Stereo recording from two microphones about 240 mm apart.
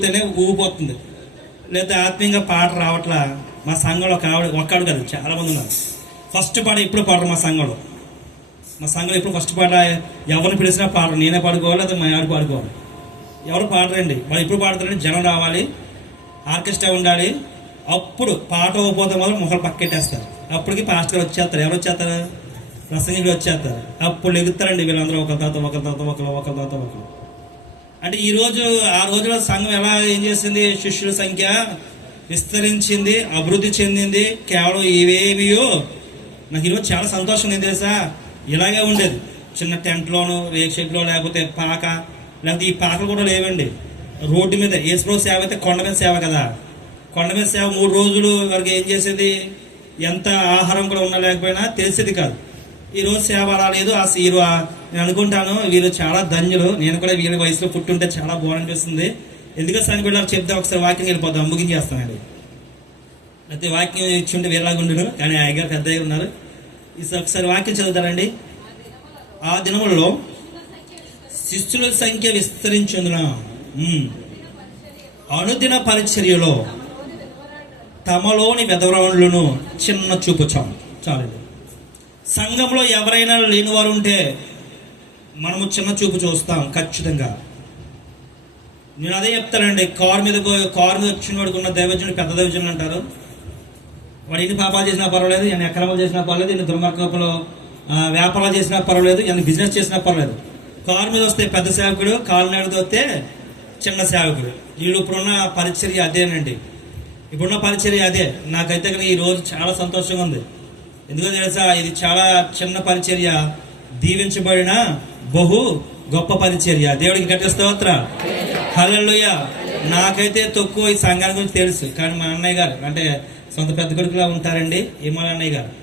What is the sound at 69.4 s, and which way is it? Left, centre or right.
A man's voice, left.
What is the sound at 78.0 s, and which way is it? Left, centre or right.
A man's voice, left.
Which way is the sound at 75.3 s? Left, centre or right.
Left.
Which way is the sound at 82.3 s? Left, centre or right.
Left.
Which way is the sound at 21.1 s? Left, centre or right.
Left.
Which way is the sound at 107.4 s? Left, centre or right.
Left.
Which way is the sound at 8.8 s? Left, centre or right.
Left.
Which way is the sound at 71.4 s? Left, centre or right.
Left.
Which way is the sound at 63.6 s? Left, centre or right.
Left.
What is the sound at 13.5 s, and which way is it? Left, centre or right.
A man's voice, left.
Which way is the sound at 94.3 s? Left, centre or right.
Left.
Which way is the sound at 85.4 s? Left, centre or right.
Left.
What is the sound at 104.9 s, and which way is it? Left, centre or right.
A man's voice, left.